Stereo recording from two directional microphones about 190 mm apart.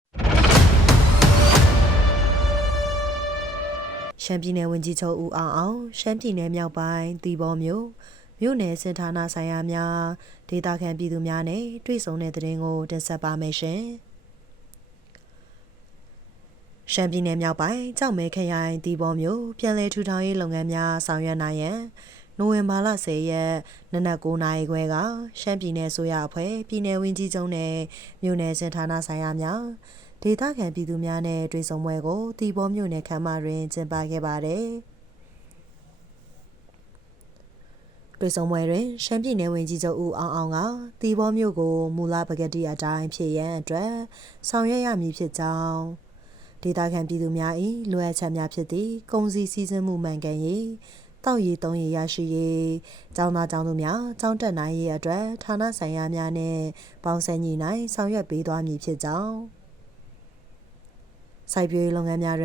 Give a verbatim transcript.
ရှမ်းပြည်နယ်ဝန်ကြီးချုပ်ဦးအောင်အောင်ရှမ်းပြည်နယ်မြောက်ပိုင်းသီပေါမြို့မြို့နယ်စစ်ဌာနဆိုင်ရာများဒေသခံပြည်သူများနဲ့တွေ့ဆုံတဲ့သတင်းကိုတင်ဆက်ပါမယ်ရှင်။ရှမ်းပြည်နယ်မြောက်ပိုင်းကြောက်မဲခရိုင်သီပေါမြို့ပြည်လဲထူထောင်ရေးလုပ်ငန်းများဆောင်ရွက်နိုင်ရန်နိုဝင်ဘာလဆယ်ရက်နနက်၉နာရီခွဲကရှမ်းပြည်နယ်ဆိုရအဖွဲ့ပြည်နယ်ဝန်ကြီးချုပ်နဲ့မြို့နယ်စစ်ဌာနဆိုင်ရာများဒေသခံပြည်သူများနဲ့တွေ့ဆုံပွဲကိုသီပေါမြို့နယ်ခမ်းမတွင်ကျင်းပခဲ့ပါတယ်။တွေ့ဆုံပွဲတွင်ရှမ်းပြည်နယ်ဝန်ကြီးချုပ်ဦးအောင်အောင်ကသီပေါမြို့ကိုမူလပကတိအတိုင်းဖြစ်ရန်အတွက်ဆောင်ရွက်ရမည်ဖြစ်ကြောင်းဒေသခံပြည်သူများ၏လိုအပ်ချက်များဖြစ်သည့်ကုန်စည်စည်းစိမ်မှုမှန်ကန်ရေးတောက်ရည်သုံးရည်ရရှိရေးကျောင်းသားကျောင်းသူများကျောင်းတက်နိုင်ရေးအတွက်ဌာနဆိုင်ရာများနဲ့ပေါင်းစပ်ညီနိုင်ဆောင်ရွက်ပေးသွားမည်ဖြစ်ကြောင်းစိုက်ပျိုးရေးလုပ်ငန်းများ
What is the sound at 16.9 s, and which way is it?
A woman's voice, 10° right (ahead or behind).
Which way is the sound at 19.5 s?
15° right (ahead or behind).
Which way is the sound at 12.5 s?
30° right (ahead or behind).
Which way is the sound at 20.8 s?
15° right (ahead or behind).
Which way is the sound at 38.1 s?
20° right (ahead or behind).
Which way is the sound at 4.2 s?
20° right (ahead or behind).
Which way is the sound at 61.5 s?
20° right (ahead or behind).